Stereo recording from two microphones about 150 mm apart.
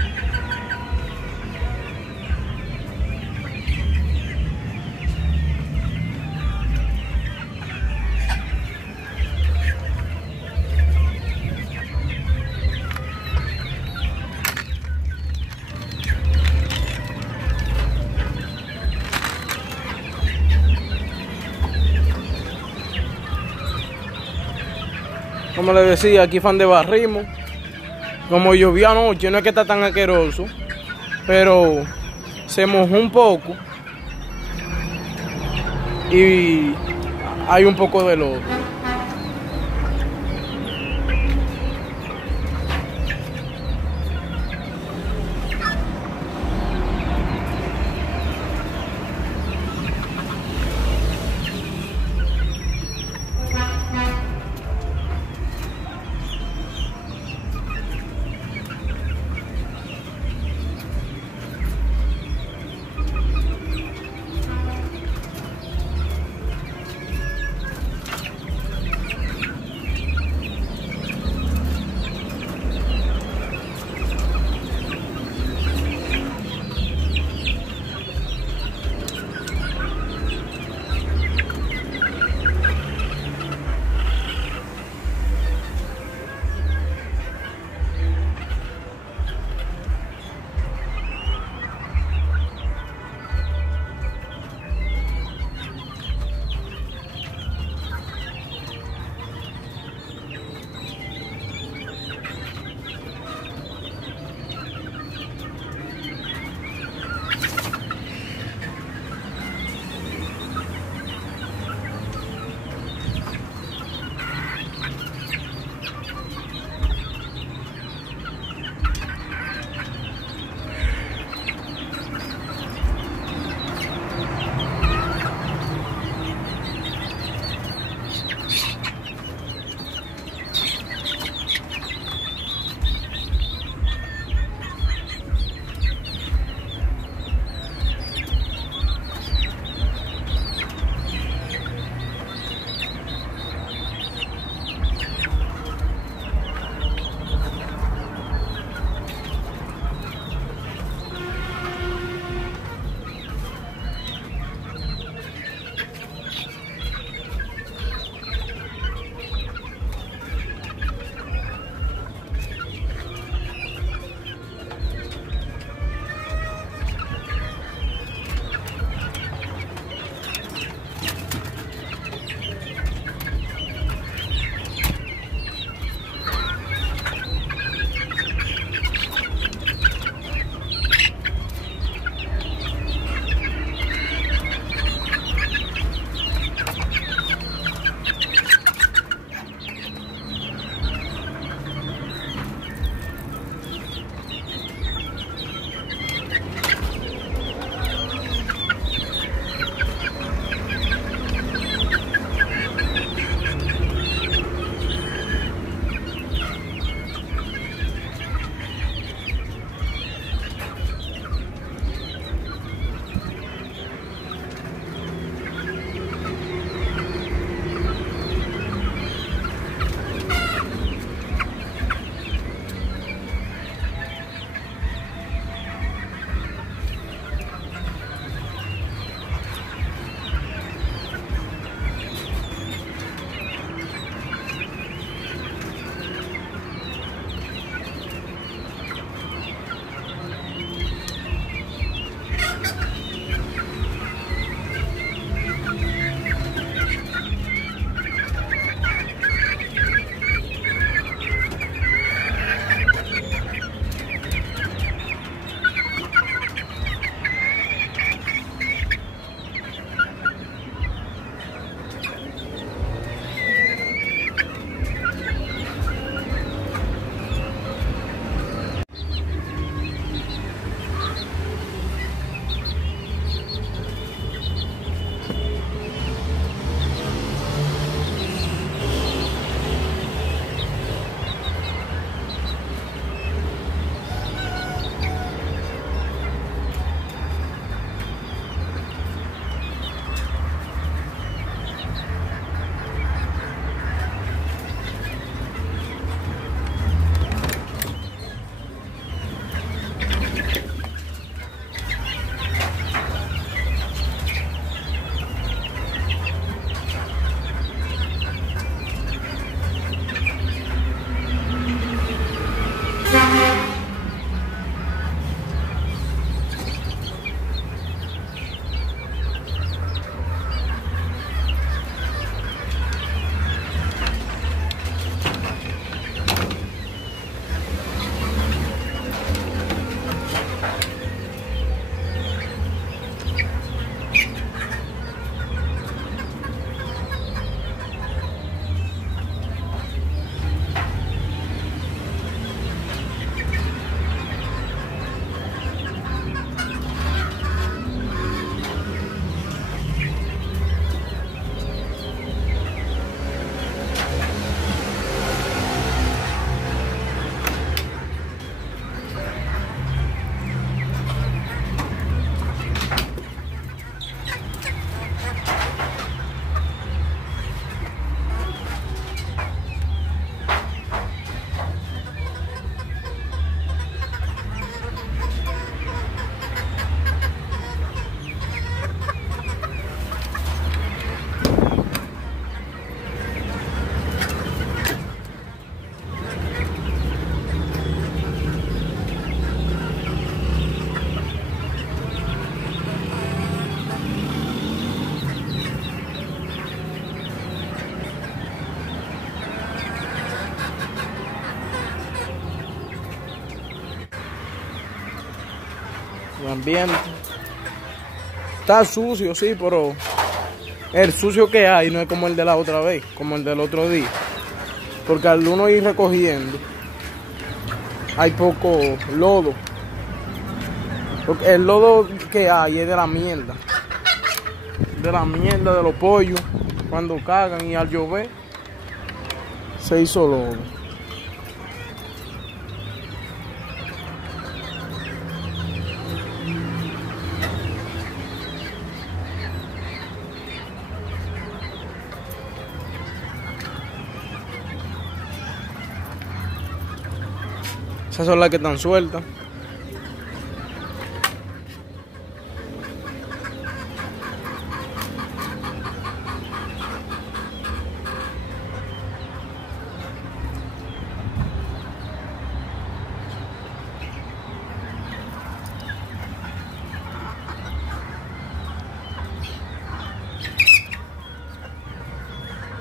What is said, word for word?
Como les decía, aquí fan de barrimos. Como llovió anoche, no es que está tan asqueroso, pero se mojó un poco y hay un poco de lodo. El ambiente está sucio, sí, pero el sucio que hay no es como el de la otra vez, como el del otro día, porque al uno ir recogiendo hay poco lodo, porque el lodo que hay es de la mierda, de la mierda de los pollos cuando cagan, y al llover se hizo lodo. Esas son las que están sueltas.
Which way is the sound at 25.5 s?
Centre (ahead or behind).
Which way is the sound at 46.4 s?
Centre (ahead or behind).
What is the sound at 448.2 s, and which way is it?
Speech, 5° left (ahead or behind).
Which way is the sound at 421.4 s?
20° left (ahead or behind).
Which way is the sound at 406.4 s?
15° left (ahead or behind).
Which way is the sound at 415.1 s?
15° left (ahead or behind).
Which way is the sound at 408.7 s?
25° left (ahead or behind).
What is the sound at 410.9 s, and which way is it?
Speech, 15° left (ahead or behind).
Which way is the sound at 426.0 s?
15° left (ahead or behind).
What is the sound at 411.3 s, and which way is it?
Speech, centre (ahead or behind).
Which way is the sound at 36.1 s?
5° left (ahead or behind).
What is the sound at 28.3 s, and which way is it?
Speech, 5° left (ahead or behind).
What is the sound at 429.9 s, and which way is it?
Speech, 25° left (ahead or behind).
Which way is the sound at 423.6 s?
75° right (ahead or behind).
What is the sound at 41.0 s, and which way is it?
Music, centre (ahead or behind).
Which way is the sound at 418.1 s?
20° left (ahead or behind).